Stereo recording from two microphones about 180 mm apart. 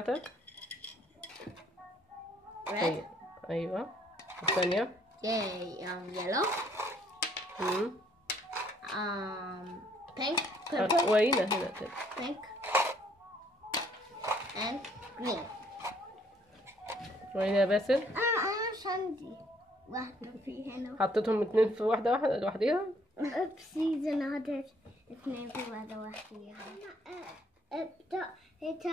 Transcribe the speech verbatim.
red. أيوة. الثانية. Okay. Um, yellow. Hmm. Um, pink. Purple. وين هنا كده. Pink. And green. وين يا باسل؟ أنا أنا عندي واحدة في هنا. حطيتهم اثنين في واحدة واحدة لوحديها؟ أبسي زين حطيت اثنين في واحدة واحدة. ابدأ.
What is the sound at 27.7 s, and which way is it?
A child's voice, centre (ahead or behind).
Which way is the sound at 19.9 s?
20° right (ahead or behind).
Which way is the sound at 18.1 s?
10° right (ahead or behind).